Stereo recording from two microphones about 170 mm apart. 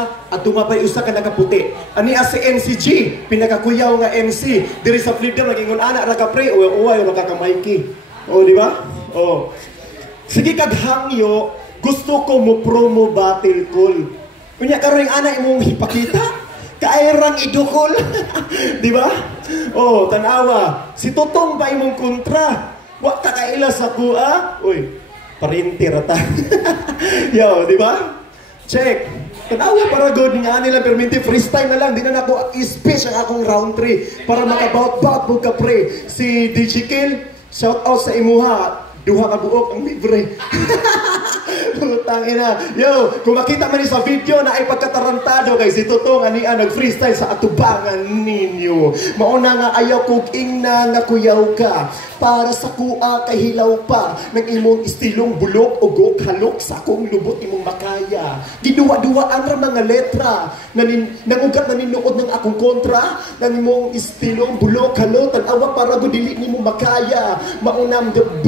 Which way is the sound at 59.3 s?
60° left (ahead or behind).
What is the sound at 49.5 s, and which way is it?
Speech, 60° left (ahead or behind).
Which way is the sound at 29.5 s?
50° left (ahead or behind).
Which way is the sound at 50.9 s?
60° left (ahead or behind).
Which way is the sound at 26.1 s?
50° left (ahead or behind).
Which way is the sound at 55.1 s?
30° left (ahead or behind).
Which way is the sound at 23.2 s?
50° left (ahead or behind).